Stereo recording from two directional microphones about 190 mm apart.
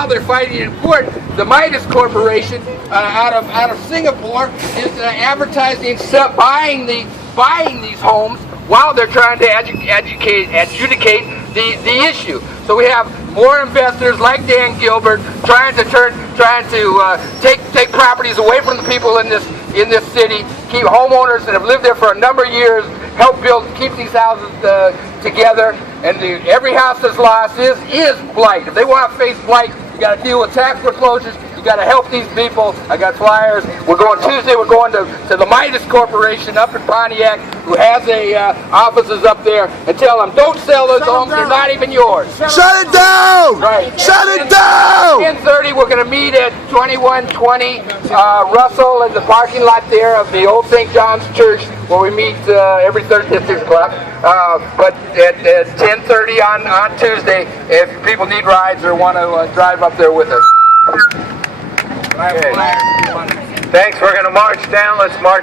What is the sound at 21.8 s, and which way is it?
A man's voice, centre (ahead or behind).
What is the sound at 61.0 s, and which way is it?
Run, 50° right (ahead or behind).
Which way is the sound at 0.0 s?
5° right (ahead or behind).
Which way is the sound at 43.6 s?
15° right (ahead or behind).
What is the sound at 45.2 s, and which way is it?
A man's voice, 10° right (ahead or behind).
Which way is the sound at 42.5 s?
15° right (ahead or behind).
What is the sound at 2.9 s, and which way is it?
A man's voice, centre (ahead or behind).